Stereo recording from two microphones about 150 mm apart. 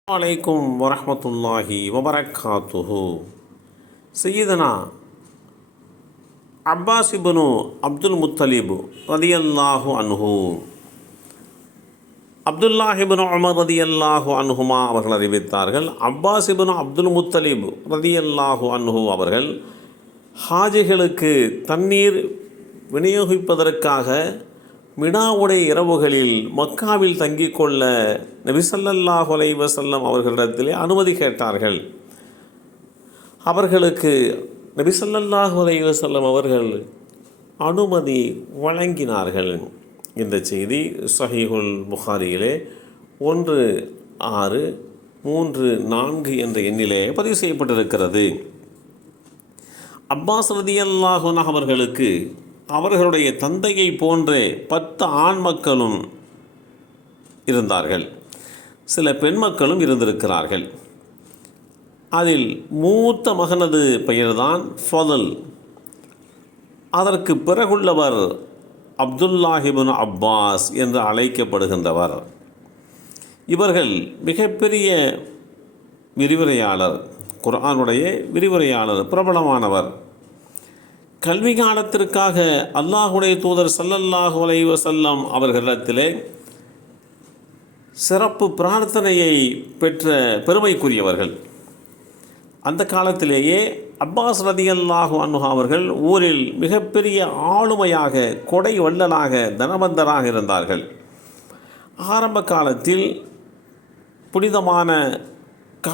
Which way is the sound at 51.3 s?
45° left (ahead or behind).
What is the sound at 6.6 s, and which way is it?
A man's voice, 20° left (ahead or behind).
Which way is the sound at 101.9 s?
35° left (ahead or behind).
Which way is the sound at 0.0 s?
35° left (ahead or behind).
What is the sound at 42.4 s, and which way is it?
A man's voice, 20° left (ahead or behind).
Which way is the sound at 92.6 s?
30° left (ahead or behind).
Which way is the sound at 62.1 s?
30° left (ahead or behind).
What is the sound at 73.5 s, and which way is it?
A man's voice, 30° left (ahead or behind).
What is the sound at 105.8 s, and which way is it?
Throat clearing, 35° left (ahead or behind).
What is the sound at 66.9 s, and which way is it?
A man's voice, 30° left (ahead or behind).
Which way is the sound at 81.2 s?
35° left (ahead or behind).